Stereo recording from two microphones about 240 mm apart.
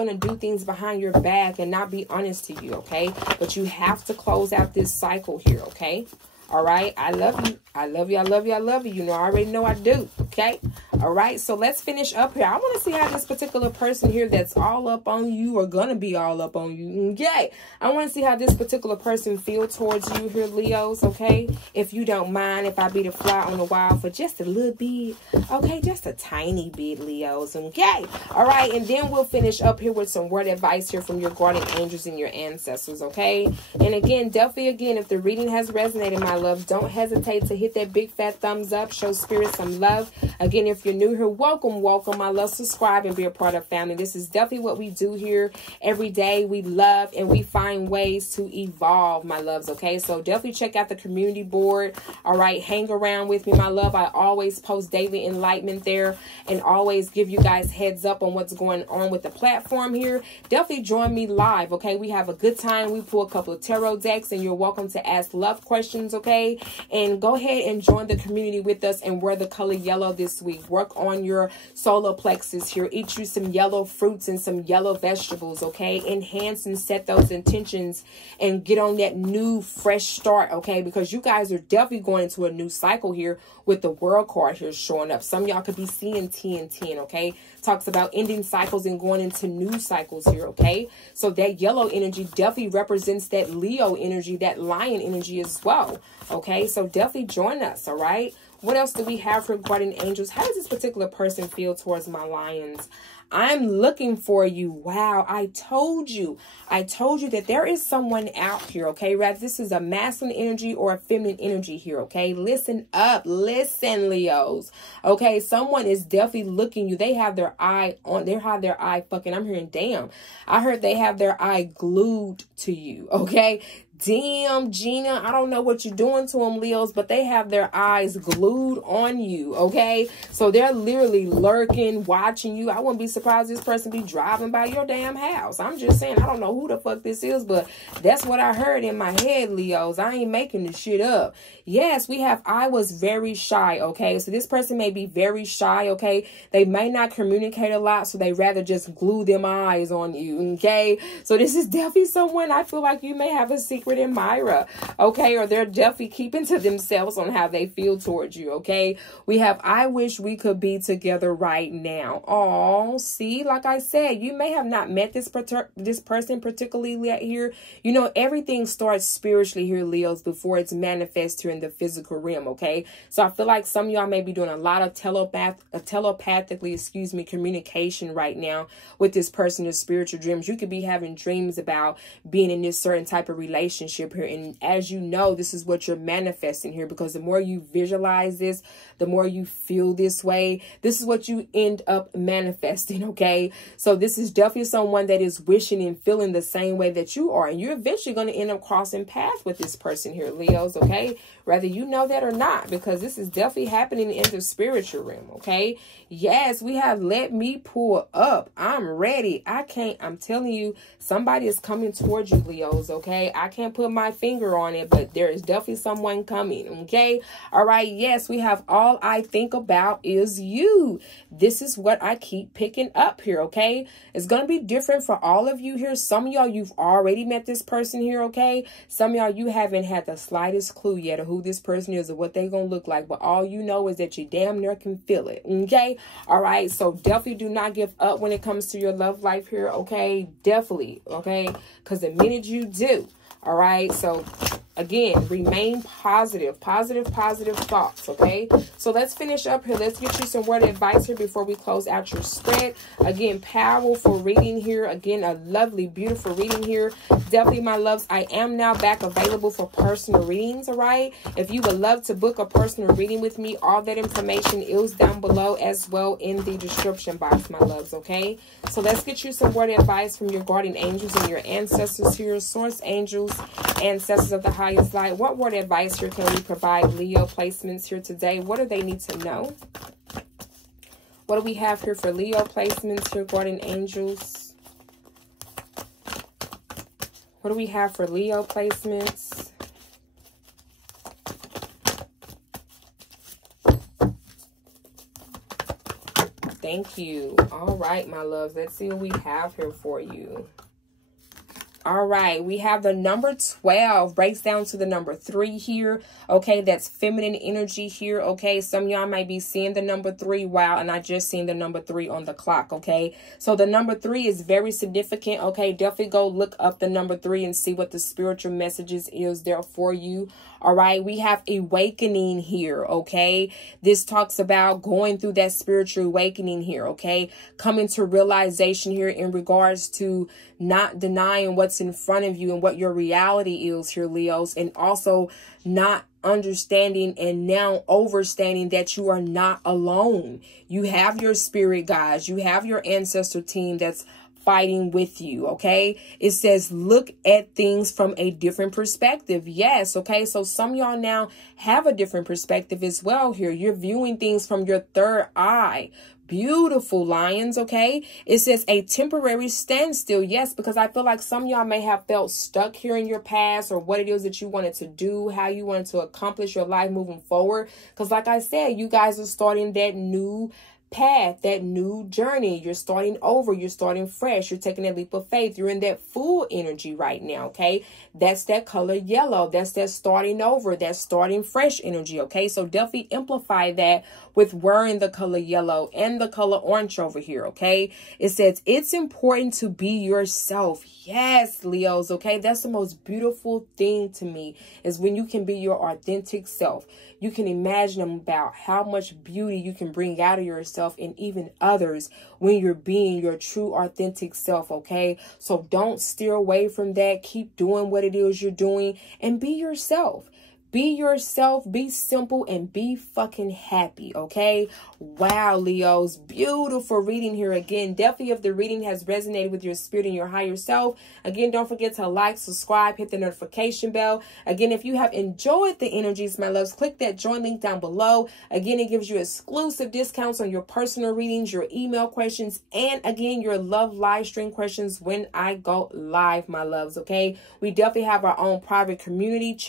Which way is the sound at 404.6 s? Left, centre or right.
Left.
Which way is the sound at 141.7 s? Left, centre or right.
Left.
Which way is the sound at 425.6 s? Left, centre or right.
Left.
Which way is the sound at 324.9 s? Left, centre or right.
Left.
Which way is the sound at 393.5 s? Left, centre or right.
Centre.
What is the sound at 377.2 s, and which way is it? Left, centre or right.
Speech, left.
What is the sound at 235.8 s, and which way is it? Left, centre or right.
Speech, left.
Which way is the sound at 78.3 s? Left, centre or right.
Left.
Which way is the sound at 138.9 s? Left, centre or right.
Left.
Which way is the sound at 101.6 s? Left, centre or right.
Left.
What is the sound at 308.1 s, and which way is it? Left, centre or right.
Speech, left.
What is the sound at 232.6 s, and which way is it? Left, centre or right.
Speech, left.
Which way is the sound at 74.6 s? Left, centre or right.
Left.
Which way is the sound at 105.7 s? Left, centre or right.
Left.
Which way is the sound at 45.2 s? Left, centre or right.
Left.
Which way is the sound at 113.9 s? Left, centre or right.
Left.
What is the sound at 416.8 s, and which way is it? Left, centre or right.
Speech, left.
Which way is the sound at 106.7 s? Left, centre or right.
Left.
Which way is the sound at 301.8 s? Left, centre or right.
Left.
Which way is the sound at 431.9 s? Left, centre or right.
Left.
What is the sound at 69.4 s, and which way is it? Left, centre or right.
Speech, left.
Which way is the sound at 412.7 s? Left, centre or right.
Centre.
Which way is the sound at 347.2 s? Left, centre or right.
Left.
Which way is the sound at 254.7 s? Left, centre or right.
Centre.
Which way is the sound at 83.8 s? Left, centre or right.
Centre.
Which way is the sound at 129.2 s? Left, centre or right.
Centre.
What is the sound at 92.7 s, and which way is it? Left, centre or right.
A woman's voice, left.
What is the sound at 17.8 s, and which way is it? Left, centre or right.
Speech, left.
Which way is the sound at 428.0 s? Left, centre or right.
Left.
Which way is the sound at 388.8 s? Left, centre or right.
Left.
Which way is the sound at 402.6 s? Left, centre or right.
Left.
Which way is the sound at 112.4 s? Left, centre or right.
Left.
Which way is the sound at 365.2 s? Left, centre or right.
Centre.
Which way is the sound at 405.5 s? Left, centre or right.
Centre.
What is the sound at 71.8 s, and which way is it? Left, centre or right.
Speech, left.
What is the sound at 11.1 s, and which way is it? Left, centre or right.
Speech, left.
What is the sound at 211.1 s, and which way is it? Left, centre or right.
Speech, centre.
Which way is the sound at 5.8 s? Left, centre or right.
Centre.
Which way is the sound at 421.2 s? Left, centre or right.
Left.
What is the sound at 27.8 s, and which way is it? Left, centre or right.
Speech, left.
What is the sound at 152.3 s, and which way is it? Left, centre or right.
Speech, left.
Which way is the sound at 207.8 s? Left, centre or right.
Left.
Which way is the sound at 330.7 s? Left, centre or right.
Left.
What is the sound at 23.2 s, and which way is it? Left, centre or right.
Speech, left.